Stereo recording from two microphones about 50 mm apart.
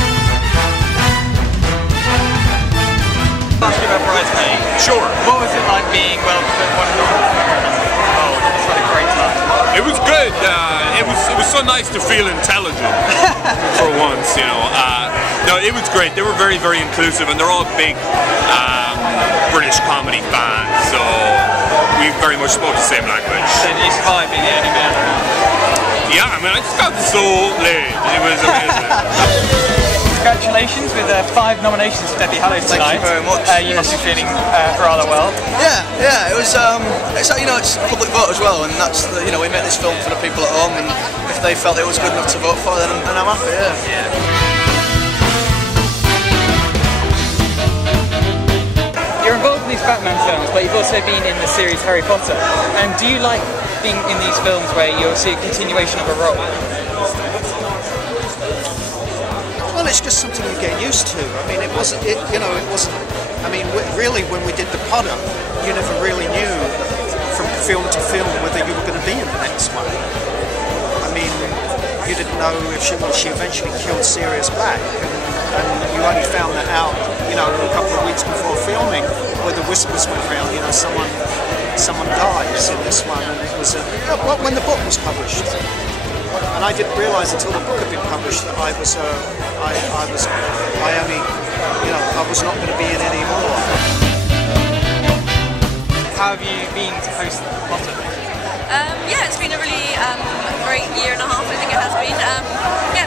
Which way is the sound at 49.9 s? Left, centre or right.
Left.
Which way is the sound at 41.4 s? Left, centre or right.
Centre.